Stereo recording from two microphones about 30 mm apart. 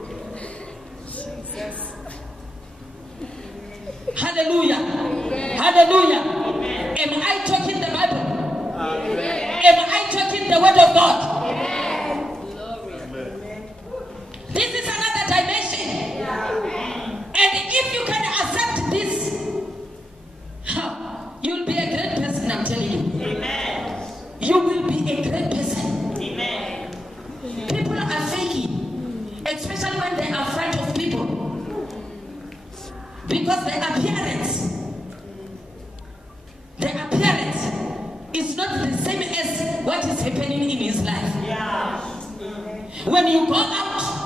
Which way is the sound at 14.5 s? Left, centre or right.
Right.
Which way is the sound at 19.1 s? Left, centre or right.
Centre.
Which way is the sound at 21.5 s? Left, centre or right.
Right.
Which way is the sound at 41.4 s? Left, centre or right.
Centre.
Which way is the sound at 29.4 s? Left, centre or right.
Centre.